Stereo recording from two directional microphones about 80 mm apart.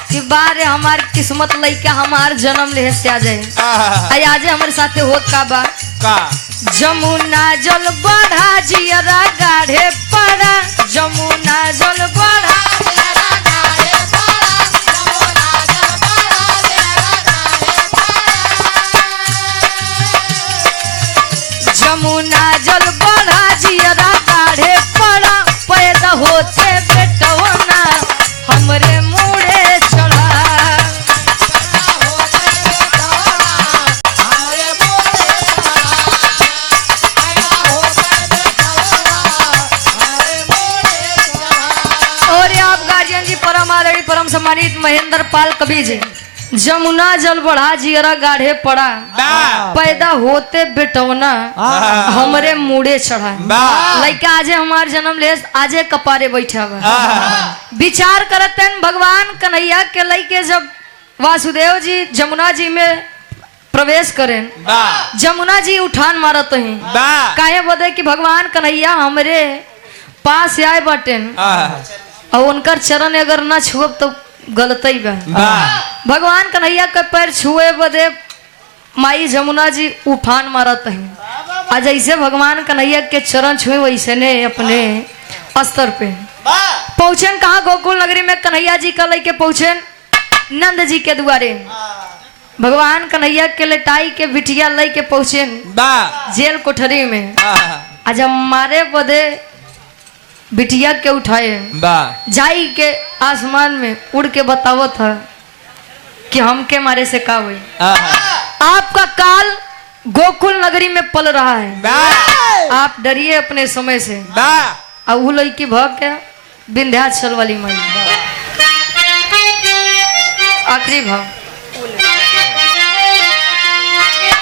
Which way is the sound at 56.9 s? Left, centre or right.
Right.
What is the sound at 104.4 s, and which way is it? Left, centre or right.
Speech, right.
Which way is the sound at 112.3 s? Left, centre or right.
Right.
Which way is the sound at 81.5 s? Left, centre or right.
Centre.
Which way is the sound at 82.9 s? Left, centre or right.
Centre.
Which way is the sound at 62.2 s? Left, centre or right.
Right.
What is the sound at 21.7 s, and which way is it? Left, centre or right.
Music, right.